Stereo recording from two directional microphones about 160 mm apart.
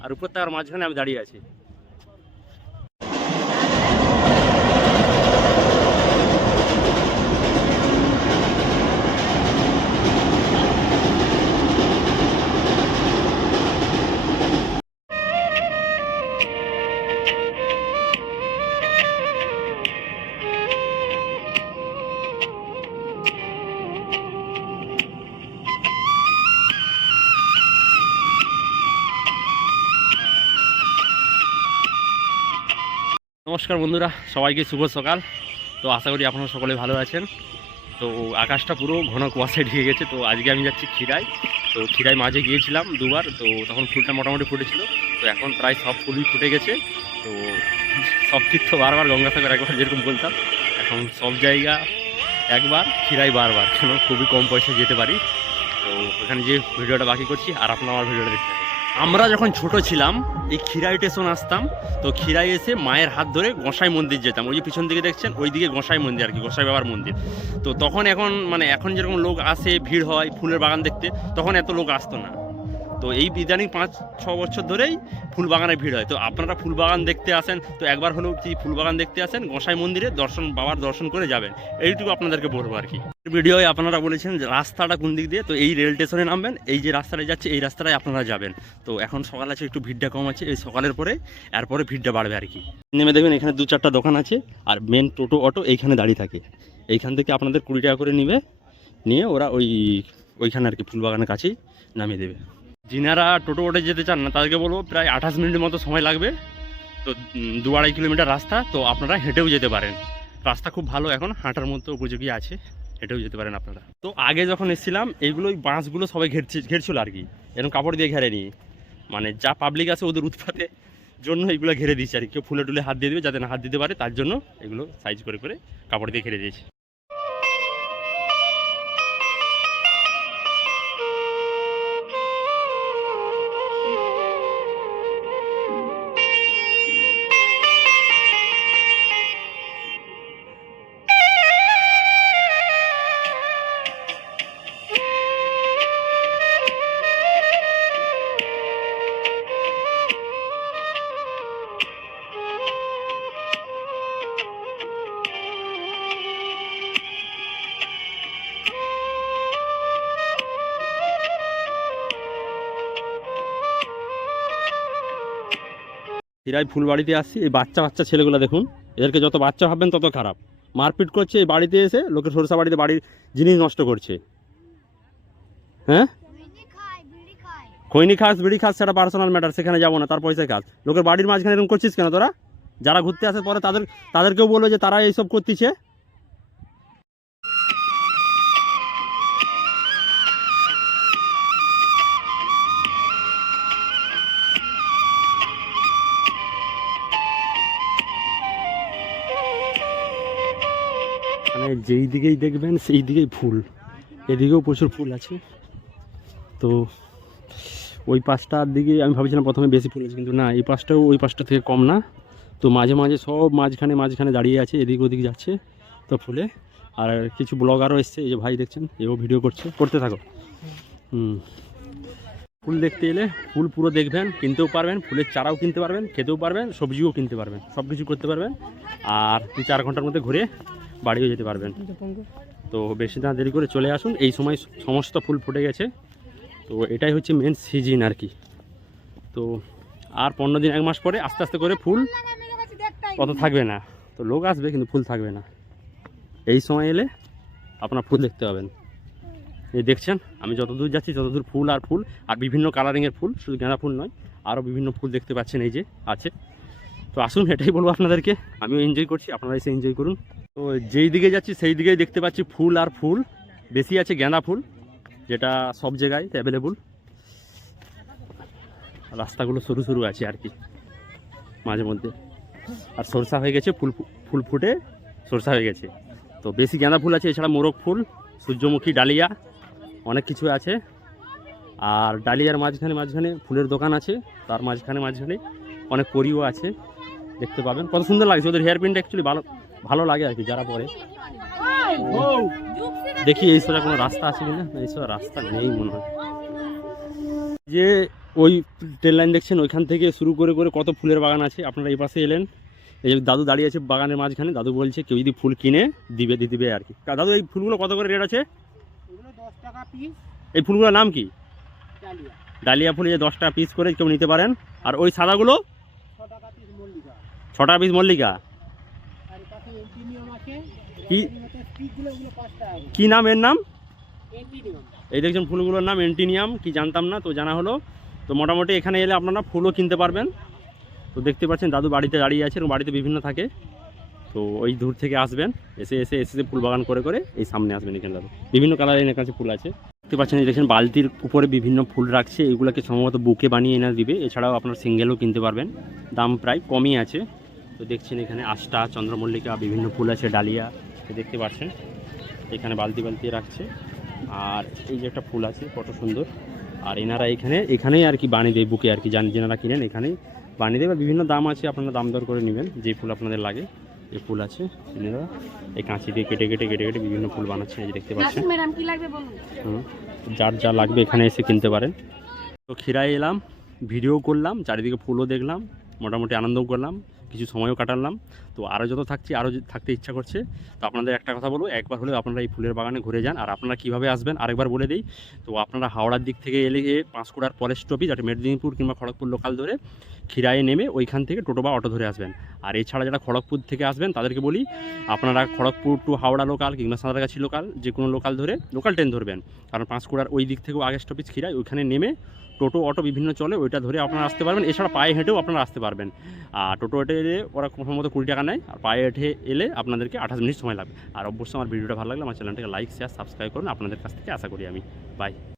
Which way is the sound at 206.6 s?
60° left (ahead or behind).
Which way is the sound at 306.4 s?
15° left (ahead or behind).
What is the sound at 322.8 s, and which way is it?
Speech, 10° left (ahead or behind).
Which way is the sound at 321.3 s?
65° right (ahead or behind).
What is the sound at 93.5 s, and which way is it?
Speech, 45° left (ahead or behind).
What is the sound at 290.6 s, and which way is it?
Speech, 50° left (ahead or behind).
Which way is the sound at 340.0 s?
Centre (ahead or behind).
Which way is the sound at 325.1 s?
5° left (ahead or behind).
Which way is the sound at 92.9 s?
35° left (ahead or behind).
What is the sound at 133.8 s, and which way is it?
Music, 35° right (ahead or behind).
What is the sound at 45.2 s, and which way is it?
Speech, 10° left (ahead or behind).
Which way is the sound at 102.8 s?
5° left (ahead or behind).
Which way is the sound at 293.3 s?
30° left (ahead or behind).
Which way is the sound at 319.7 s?
25° right (ahead or behind).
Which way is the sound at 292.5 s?
90° right.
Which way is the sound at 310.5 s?
10° left (ahead or behind).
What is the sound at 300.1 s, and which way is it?
A man's voice, 35° left (ahead or behind).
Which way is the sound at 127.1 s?
5° right (ahead or behind).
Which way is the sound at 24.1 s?
25° right (ahead or behind).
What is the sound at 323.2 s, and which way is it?
Speech, 15° left (ahead or behind).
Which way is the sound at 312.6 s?
10° left (ahead or behind).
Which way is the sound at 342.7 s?
10° left (ahead or behind).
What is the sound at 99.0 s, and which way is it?
Speech, 30° left (ahead or behind).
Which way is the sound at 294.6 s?
25° left (ahead or behind).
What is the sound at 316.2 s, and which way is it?
Vehicle, 40° left (ahead or behind).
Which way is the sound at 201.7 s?
15° left (ahead or behind).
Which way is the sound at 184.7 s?
25° left (ahead or behind).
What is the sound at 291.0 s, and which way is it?
Chatter, 20° left (ahead or behind).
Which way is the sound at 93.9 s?
60° left (ahead or behind).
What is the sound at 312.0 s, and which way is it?
Speech, 5° right (ahead or behind).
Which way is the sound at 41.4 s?
65° right (ahead or behind).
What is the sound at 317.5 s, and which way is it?
Speech, 10° left (ahead or behind).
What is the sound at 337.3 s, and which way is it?
Speech, 20° left (ahead or behind).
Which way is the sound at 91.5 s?
10° left (ahead or behind).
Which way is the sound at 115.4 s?
10° left (ahead or behind).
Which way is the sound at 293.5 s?
15° left (ahead or behind).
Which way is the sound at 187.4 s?
20° right (ahead or behind).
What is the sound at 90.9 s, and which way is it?
A man's voice, 20° left (ahead or behind).